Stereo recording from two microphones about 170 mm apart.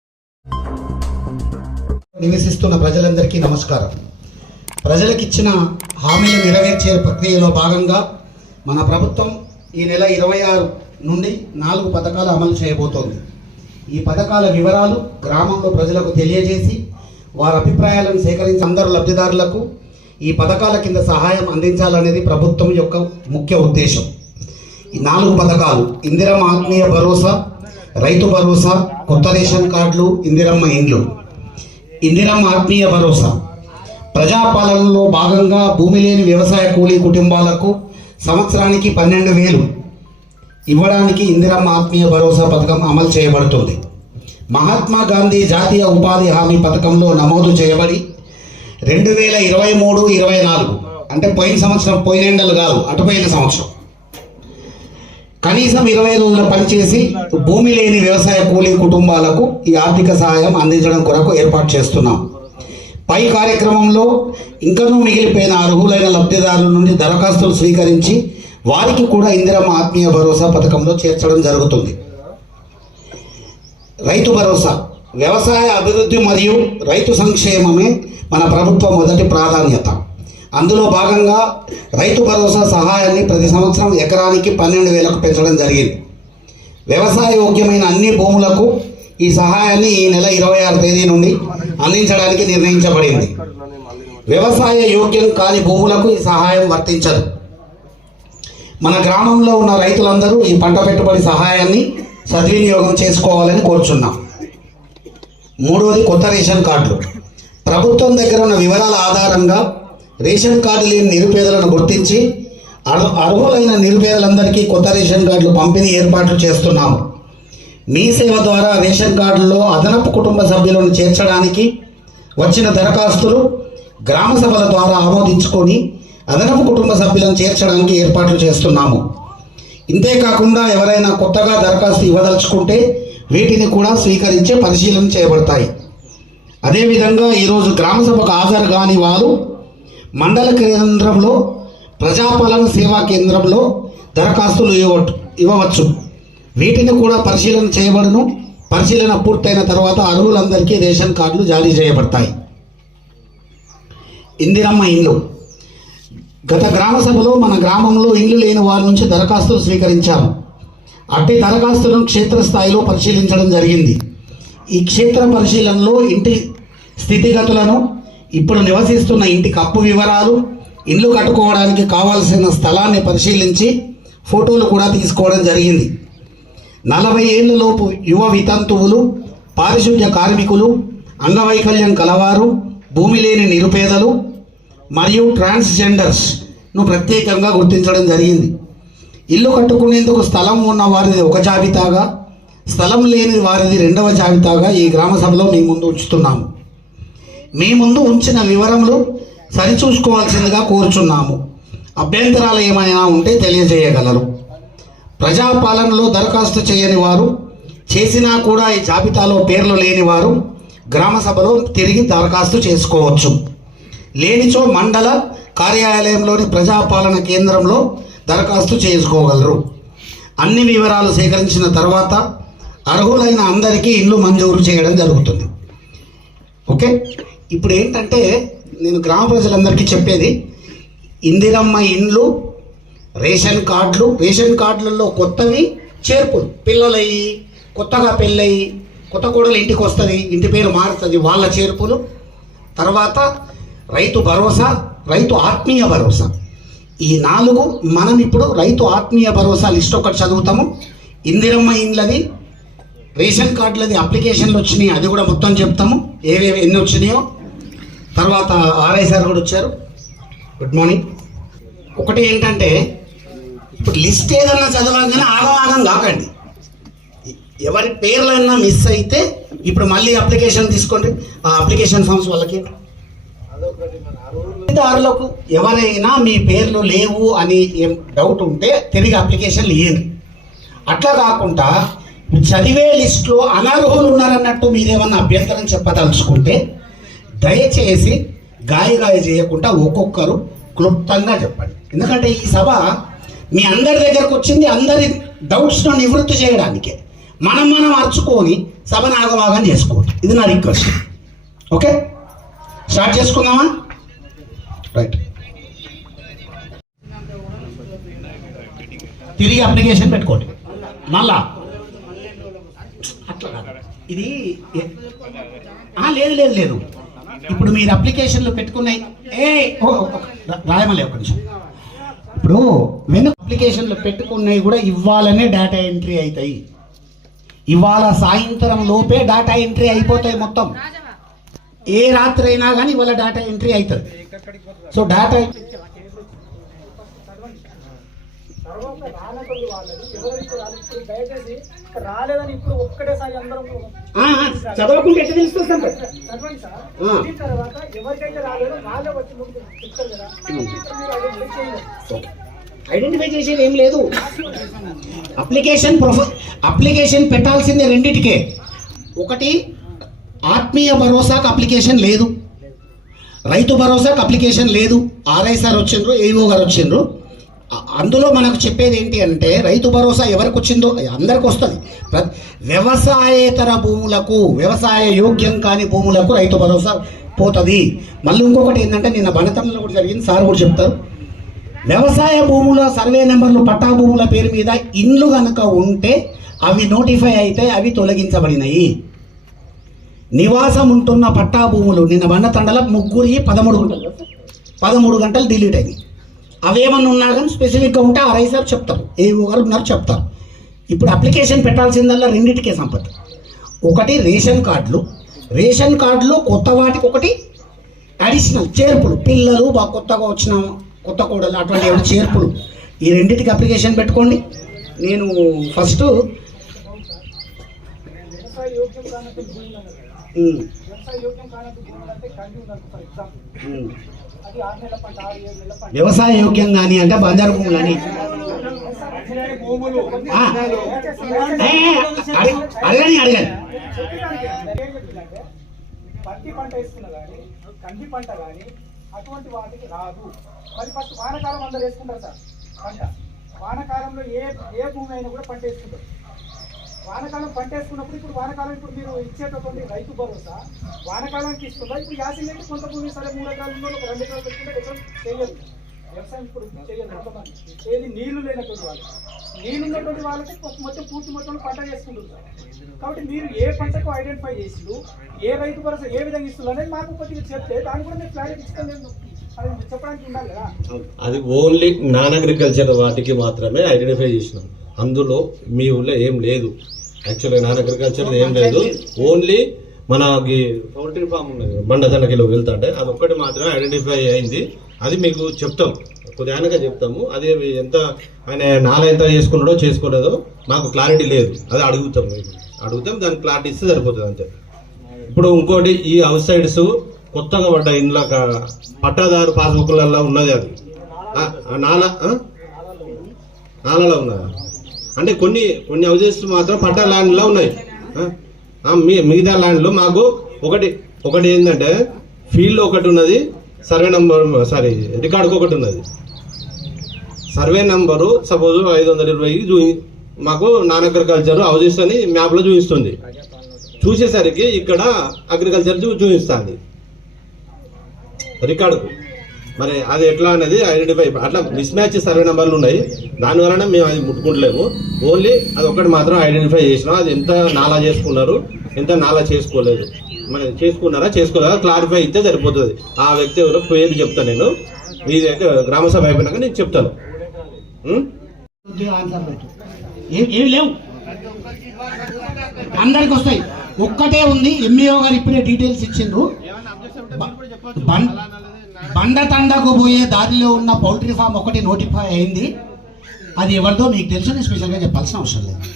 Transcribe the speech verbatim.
నివసిస్తున్న ప్రజలందరికీ నమస్కారం. ప్రజలకు ఇచ్చిన హామీలు నెరవేర్చే ప్రక్రియలో భాగంగా మన ప్రభుత్వం ఈ నెల ఇరవై ఆరు నుండి నాలుగు పథకాలు అమలు చేయబోతోంది. ఈ పథకాల వివరాలు గ్రామంలో ప్రజలకు తెలియజేసి వారి అభిప్రాయాలను సేకరించి అందరు లబ్ధిదారులకు ఈ పథకాల కింద సహాయం అందించాలనేది ప్రభుత్వం యొక్క ముఖ్య ఉద్దేశం. ఈ నాలుగు పథకాలు ఇందిరమ్మ ఆత్మీయ భరోసా, రైతు భరోసా, కొత్త రేషన్ కార్డులు, ఇందిరమ్మ ఇండ్లు. ఇందిరమ్మ ఆత్మీయ భరోసా ప్రజాపాలనలో భాగంగా భూమి లేని వ్యవసాయ కూలీ కుటుంబాలకు సంవత్సరానికి పన్నెండు వేలు ఇవ్వడానికి ఇందిరమ్మ ఆత్మీయ భరోసా పథకం అమలు చేయబడుతుంది. మహాత్మా గాంధీ జాతీయ ఉపాధి హామీ పథకంలో నమోదు చేయబడి రెండు వేల ఇరవై మూడు ఇరవై నాలుగు అంటే పోయిన సంవత్సరం, పోయిన ఎండలు కాదు, అటుపోయిన సంవత్సరం కనీసం ఇరవై రోజులు పనిచేసి భూమి లేని వ్యవసాయ కూలీ కుటుంబాలకు ఈ ఆర్థిక సహాయం అందించడం కొరకు ఏర్పాటు చేస్తున్నాం. పై కార్యక్రమంలో ఇంకనూ మిగిలిపోయిన అర్హులైన లబ్ధిదారుల నుండి దరఖాస్తులు స్వీకరించి వారికి కూడా ఇందిరమ్మ ఆత్మీయ భరోసా పథకంలో చేర్చడం జరుగుతుంది. రైతు భరోసా వ్యవసాయ అభివృద్ధి మరియు రైతు సంక్షేమమే మన ప్రభుత్వ మొదటి ప్రాధాన్యత. అందులో భాగంగా రైతు భరోసా సహాయాన్ని ప్రతి సంవత్సరం ఎకరానికి పన్నెండు వేలకు పెంచడం జరిగింది. వ్యవసాయ యోగ్యమైన అన్ని భూములకు ఈ సహాయాన్ని ఈ నెల ఇరవై ఆరు తేదీ నుండి అందించడానికి నిర్ణయించబడింది. వ్యవసాయ యోగ్యం కాని భూములకు ఈ సహాయం వర్తించదు. మన గ్రామంలో ఉన్న రైతులందరూ ఈ పంట పెట్టుబడి సహాయాన్ని సద్వినియోగం చేసుకోవాలని కోరుచున్నాం. మూడవది కొత్త రేషన్ కార్డులు. ప్రభుత్వం దగ్గర ఉన్న వివరాల ఆధారంగా రేషన్ కార్డు లేని నిరుపేదలను గుర్తించి అర్హులైన నిరుపేదలందరికీ కొత్త రేషన్ కార్డులు పంపిణీ ఏర్పాట్లు చేస్తున్నాము. మీ సేవ ద్వారా రేషన్ కార్డుల్లో అదనపు కుటుంబ సభ్యులను చేర్చడానికి వచ్చిన దరఖాస్తులు గ్రామ సభల ద్వారా ఆమోదించుకొని అదనపు కుటుంబ సభ్యులను చేర్చడానికి ఏర్పాట్లు చేస్తున్నాము. ఇంతేకాకుండా ఎవరైనా కొత్తగా దరఖాస్తు ఇవ్వదలుచుకుంటే వీటిని కూడా స్వీకరించే పరిశీలన చేయబడతాయి. అదేవిధంగా ఈరోజు గ్రామ సభకు హాజరు కాని వారు మండల కేంద్రంలో ప్రజాపాలన సేవా కేంద్రంలో దరఖాస్తులు ఇవ్వవచ్చు. వీటిని కూడా పరిశీలన చేయబడును. పరిశీలన పూర్తయిన తర్వాత అర్హులందరికీ రేషన్ కార్డులు జారీ చేయబడతాయి. ఇందిరమ్మ ఇండ్లు. గత గ్రామ సభలో మన గ్రామంలో ఇండ్లు లేని వారి నుంచి దరఖాస్తులు స్వీకరించాము. అట్టి దరఖాస్తులను క్షేత్రస్థాయిలో పరిశీలించడం జరిగింది. ఈ క్షేత్ర పరిశీలనలో ఇంటి స్థితిగతులను, ఇప్పుడు నివసిస్తున్న ఇంటి కప్పు వివరాలు, ఇల్లు కట్టుకోవడానికి కావాల్సిన స్థలాన్ని పరిశీలించి ఫోటోలు కూడా తీసుకోవడం జరిగింది. నలభై ఏళ్లలోపు యువ వితంతువులు, పారిశుద్ధ్య కార్మికులు, అంగవైకల్యం కలవారు, భూమి లేని నిరుపేదలు మరియు ట్రాన్స్జెండర్స్ను ప్రత్యేకంగా గుర్తించడం జరిగింది. ఇల్లు కట్టుకునేందుకు స్థలం ఉన్న వారిది ఒక జాబితాగా, స్థలం లేని వారిది రెండవ జాబితాగా ఈ గ్రామ సభలో మీ ముందు ఉంచుతున్నాము. మీ ముందు ఉంచిన వివరములు సరిచూసుకోవాల్సిందిగా కోరుచున్నాము. అభ్యంతరాలు ఏమైనా ఉంటే తెలియజేయగలరు. ప్రజాపాలనలో దరఖాస్తు చేయని వారు, చేసినా కూడా ఈ జాబితాలో పేర్లు లేని వారు గ్రామ సభలో తిరిగి దరఖాస్తు చేసుకోవచ్చు. లేనిచో మండల కార్యాలయంలోని ప్రజాపాలన కేంద్రంలో దరఖాస్తు చేసుకోగలరు. అన్ని వివరాలు సేకరించిన తర్వాత అర్హులైన అందరికీ ఇల్లు మంజూరు చేయడం జరుగుతుంది. ఓకే, ఇప్పుడు ఏంటంటే నేను గ్రామ ప్రజలందరికీ చెప్పేది, ఇందిరమ్మ ఇండ్లు, రేషన్ కార్డులు, రేషన్ కార్డులలో కొత్తవి చేర్పులు, పిల్లలయ్యి కొత్తగా పెళ్ళయి కొత్త కోడలు ఇంటికి వస్తుంది, ఇంటి పేరు మారుతుంది, వాళ్ళ చేర్పులు. తర్వాత రైతు భరోసా, రైతు ఆత్మీయ భరోసా. ఈ నాలుగు మనం ఇప్పుడు రైతు ఆత్మీయ భరోసా లిస్ట్ ఒకటి చదువుతాము. ఇందిరమ్మ ఇండ్లది, రేషన్ కార్డులది అప్లికేషన్లు వచ్చినాయి, అది కూడా మొత్తం చెప్తాము ఏవేవి ఎన్ని వచ్చినాయో. తర్వాత ఆర్ఐ సార్ కూడా వచ్చారు, గుడ్ మార్నింగ్. ఒకటి ఏంటంటే ఇప్పుడు లిస్ట్ ఏదన్నా చదవగానే ఆగవాగం కాకండి. ఎవరి పేర్లన్నా మిస్ అయితే ఇప్పుడు మళ్ళీ అప్లికేషన్ తీసుకోండి. ఆ అప్లికేషన్ ఫామ్స్ వాళ్ళకి దారులకు ఎవరైనా మీ పేర్లు లేవు అని ఏం డౌట్ ఉంటే తిరిగి అప్లికేషన్లు ఇవ్వండి. అట్లా కాకుండా చదివే లిస్టులో అనర్హులు ఉన్నారన్నట్టు మీరేమన్నా అభ్యంతరం చెప్పదలుచుకుంటే దయచేసి గాయ గాయ చేయకుండా ఒక్కొక్కరు క్లుప్తంగా చెప్పండి. ఎందుకంటే ఈ సభ మీ అందరి దగ్గరకు వచ్చింది అందరి డౌట్స్ను నివృత్తి చేయడానికే. మనం మనం అరుచుకొని సభను ఆగమాగం చేసుకోవద్దు. ఇది నా రిక్వెస్ట్. ఓకే, స్టార్ట్ చేసుకుందామా? రైట్. తిరిగి అప్లికేషన్ పెట్టుకోండి మళ్ళా. అట్లా ఇది లేదు లేదు లేదు ఇప్పుడు మీరు అప్లికేషన్లు పెట్టుకున్నాయి. ఏ రాయమలే ఒక నిమిషం. ఇప్పుడు వెనుక అప్లికేషన్లు పెట్టుకున్నవి కూడా ఇవ్వాలనే డేటా ఎంట్రీ అవుతాయి. ఇవాళ సాయంత్రం లోపే డేటా ఎంట్రీ అయిపోతాయి మొత్తం. ఏ రాత్రి అయినా కానీ ఇవాళ డేటా ఎంట్రీ అవుతుంది. సో డేటా చదవకుండా ఎట్లా తెలుసుకొస్తాం ఐడెంటిఫై చేసేది ఏం లేదు. అప్లికేషన్ ప్రొఫై అప్లికేషన్ పెట్టాల్సిందే రెండింటికే. ఒకటి ఆత్మీయ భరోసాకు అప్లికేషన్ లేదు, రైతు భరోసాకు అప్లికేషన్ లేదు. ఆర్ఐ సార్ వచ్చిండ్రు, ఏఈఓ గారు వచ్చిండ్రు. అందులో మనకు చెప్పేది ఏంటి అంటే రైతు భరోసా ఎవరికి వచ్చిందో అందరికి వస్తుంది. వ్యవసాయేతర భూములకు, వ్యవసాయ యోగ్యం కాని భూములకు రైతు భరోసా పోతుంది. మళ్ళీ ఇంకొకటి ఏంటంటే నిన్న బనతంలో కూడా జరిగింది, సార్ కూడా చెప్తారు. వ్యవసాయ భూముల సర్వే నెంబర్లు పట్టా భూముల పేరు మీద ఇండ్లు కనుక ఉంటే అవి నోటిఫై అయితే అవి తొలగించబడినాయి. నివాసం ఉంటున్న పట్టా భూములు నిన్న బండతండల ముగ్గురి పదమూడు గంటలు పదమూడు గంటలు డిలీట్ అయింది. అవేమన్నా ఉన్నా కానీ స్పెసిఫిక్గా ఉంటే ఆర్ఐ సార్ చెప్తారు, ఏఓ గారు ఉన్నారు చెప్తారు. ఇప్పుడు అప్లికేషన్ పెట్టాల్సిందల్లా రెండింటికే సంపత్తి. ఒకటి రేషన్ కార్డులు, రేషన్ కార్డులో కొత్త వాటికి ఒకటి అడిషనల్ చేర్పులు, పిల్లలు బాగా కొత్తగా వచ్చిన కొత్త కోడలు అటువంటి ఏమైనా చేర్పులు, ఈ రెండింటికి అప్లికేషన్ పెట్టుకోండి. నేను ఫస్ట్ వ్యవసాయ యోగ్యం కానీ అంటే బంజారు భూములు అని అడగని అడగని పత్తి పంట వేసుకున్న కానీ కంది పంట కానీ అటువంటి వాటికి రాదు. మరి ఫస్ట్ వానకాలం అందరూ వేసుకుంటారు సార్ పంట. వానకాలంలో ఏ ఏ భూమి అయినా కూడా పంట వేసుకుంటారు. వానకాలం పంట వేసుకున్నప్పుడు ఇప్పుడు వానకాలం ఇప్పుడు మీరు ఇచ్చేటటువంటి రైతు భరోసా వానకాలానికి ఇస్తుందా? ఇప్పుడు యాసింగ్ అయితే కొంత భూమి సరే మూడు ఎకరాలు ఒక రెండు ఎకరాలు పెట్టుకుంటే ఎకరం చేయదు, వ్యవసాయం ఇప్పుడు చేయదు కొంతమంది. ఏది నీళ్లు లేనటువంటి వాళ్ళు, నీళ్ళు ఉన్నటువంటి వాళ్ళకి మొత్తం పూర్తి మొత్తం పంట చేసుకుంటుంటారు. కాబట్టి మీరు ఏ పంటకు ఐడెంటిఫై చేసి ఏ రైతు భరోసా ఏ విధంగా ఇస్తున్నారు అనేది మాకు కొద్దిగా చెప్తే దాన్ని కూడా మీరు క్లారిటీ ఇస్తలేదు. అది చెప్పడానికి ఉండాలి కదా. అది ఓన్లీ నాన్ అగ్రికల్చర్ వాటికి మాత్రమే ఐడెంటిఫై చేసినాం. అందులో మీ ఊళ్ళో ఏం లేదు. యాక్చువల్గా నాన్ అగ్రికల్చర్ ఏం లేదు. ఓన్లీ మనకి పౌల్ట్రీ ఫామ్ ఉన్నది బండదండకిలో వెళ్తాంటే అది ఒక్కటి మాత్రమే ఐడెంటిఫై అయింది. అది మీకు చెప్తాం, కొద్దిగా చెప్తాము. అది ఎంత ఆయన నాల ఎంత చేసుకున్నాడో చేసుకోలేదో మాకు క్లారిటీ లేదు. అది అడుగుతాం మీకు అడుగుతాం దానికి క్లారిటీ ఇస్తే సరిపోతుంది అంతే. ఇప్పుడు ఇంకోటి ఈ హౌస్ సైడ్స్ కొత్తగా పడ్డ ఇంట్లో పట్టాదారు పాస్బుక్లలో ఉన్నది. అది నాలా నాలలో ఉన్నదా అంటే కొన్ని కొన్ని హౌసెస్ మాత్రం పట్టా ల్యాండ్లో ఉన్నాయి. మిగతా ల్యాండ్లో మాకు ఒకటి ఒకటి ఏంటంటే ఫీల్డ్ ఒకటి ఉన్నది, సర్వే నెంబర్ సారీ రికార్డుకు ఒకటి ఉన్నది. సర్వే నెంబరు సపోజ్ ఐదు వందల ఇరవై చూ మాకు నాన్ అగ్రికల్చర్ హౌసెస్ అని మ్యాప్లో చూపిస్తుంది. చూసేసరికి ఇక్కడ అగ్రికల్చర్ చూపిస్తుంది రికార్డుకు. మరి అది ఎట్లా అనేది ఐడెంటిఫై అట్లా మిస్ మ్యాచ్ సర్వే నెంబర్లు ఉన్నాయి. దానివలన మేము అది ముట్టుకుంటలేము. ఓన్లీ అది ఒకటి మాత్రం ఐడెంటిఫై చేసినాం. అది ఎంత నాలా చేసుకున్నారు ఎంత నాలా చేసుకోలేదు, మరి చేసుకున్నారా చేసుకోలేదా క్లారిఫై అయితే సరిపోతుంది. ఆ వ్యక్తి ఎవరో పేరు చెప్తాను నేను, మీది అయితే గ్రామ సభ అయిపోయినాక నేను చెప్తాను. ఏమి లేవు అందరికి వస్తాయి. ఒక్కటే ఉంది, ఎంఈఓ గారు ఇప్పుడే డీటెయిల్స్ ఇచ్చిండ్రు. బండతండకు పోయే దారిలో ఉన్న పౌల్ట్రీ ఫామ్ ఒకటి నోటిఫై అయింది. అది ఎవరిదో మీకు తెలుసు, నేను స్పెషల్గా చెప్పాల్సిన అవసరం లేదు.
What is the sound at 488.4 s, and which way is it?
A man's voice, 65° right (ahead or behind).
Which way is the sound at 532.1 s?
60° right (ahead or behind).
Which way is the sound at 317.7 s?
40° right (ahead or behind).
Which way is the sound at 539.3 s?
35° right (ahead or behind).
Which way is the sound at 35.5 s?
60° right (ahead or behind).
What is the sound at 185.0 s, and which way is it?
A man's voice, 35° right (ahead or behind).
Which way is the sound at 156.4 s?
35° right (ahead or behind).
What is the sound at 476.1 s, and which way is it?
A man's voice, 30° right (ahead or behind).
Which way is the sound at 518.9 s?
65° right (ahead or behind).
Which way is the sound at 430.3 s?
55° right (ahead or behind).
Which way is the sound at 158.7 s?
35° right (ahead or behind).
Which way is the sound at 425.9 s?
55° right (ahead or behind).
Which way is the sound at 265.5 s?
25° right (ahead or behind).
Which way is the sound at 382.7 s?
65° right (ahead or behind).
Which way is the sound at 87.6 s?
40° right (ahead or behind).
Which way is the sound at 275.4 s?
45° right (ahead or behind).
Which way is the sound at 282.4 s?
30° right (ahead or behind).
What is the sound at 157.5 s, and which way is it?
A man's voice, 50° right (ahead or behind).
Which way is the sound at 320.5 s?
35° right (ahead or behind).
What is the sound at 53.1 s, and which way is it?
A man's voice, 55° right (ahead or behind).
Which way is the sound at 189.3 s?
30° right (ahead or behind).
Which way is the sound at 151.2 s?
35° right (ahead or behind).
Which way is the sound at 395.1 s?
60° right (ahead or behind).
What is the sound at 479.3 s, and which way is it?
A man's voice, 60° right (ahead or behind).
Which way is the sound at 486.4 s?
60° right (ahead or behind).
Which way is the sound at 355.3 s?
60° right (ahead or behind).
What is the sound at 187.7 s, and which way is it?
A man's voice, 30° right (ahead or behind).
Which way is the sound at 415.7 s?
35° right (ahead or behind).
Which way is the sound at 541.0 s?
35° right (ahead or behind).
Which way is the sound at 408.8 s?
35° right (ahead or behind).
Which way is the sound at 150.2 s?
55° right (ahead or behind).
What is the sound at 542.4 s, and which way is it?
A man's voice, 35° right (ahead or behind).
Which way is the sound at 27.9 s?
55° right (ahead or behind).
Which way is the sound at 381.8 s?
35° right (ahead or behind).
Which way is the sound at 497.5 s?
60° right (ahead or behind).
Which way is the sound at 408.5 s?
60° right (ahead or behind).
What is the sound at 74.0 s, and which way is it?
A man's voice, 45° right (ahead or behind).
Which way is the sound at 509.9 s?
65° right (ahead or behind).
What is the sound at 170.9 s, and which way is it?
A man's voice, 35° right (ahead or behind).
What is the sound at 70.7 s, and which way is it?
A man's voice, 45° right (ahead or behind).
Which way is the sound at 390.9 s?
40° right (ahead or behind).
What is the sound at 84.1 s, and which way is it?
A man's voice, 60° right (ahead or behind).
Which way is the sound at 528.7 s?
35° right (ahead or behind).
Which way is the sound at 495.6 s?
60° right (ahead or behind).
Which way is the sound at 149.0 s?
30° right (ahead or behind).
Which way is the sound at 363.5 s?
90° right.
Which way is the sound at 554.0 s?
65° right (ahead or behind).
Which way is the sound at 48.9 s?
55° right (ahead or behind).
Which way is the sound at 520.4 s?
30° right (ahead or behind).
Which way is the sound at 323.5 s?
50° right (ahead or behind).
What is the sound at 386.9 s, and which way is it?
A man's voice, 60° right (ahead or behind).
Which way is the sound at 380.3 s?
40° right (ahead or behind).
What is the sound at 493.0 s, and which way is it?
A man's voice, 65° right (ahead or behind).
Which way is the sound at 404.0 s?
35° right (ahead or behind).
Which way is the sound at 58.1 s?
50° right (ahead or behind).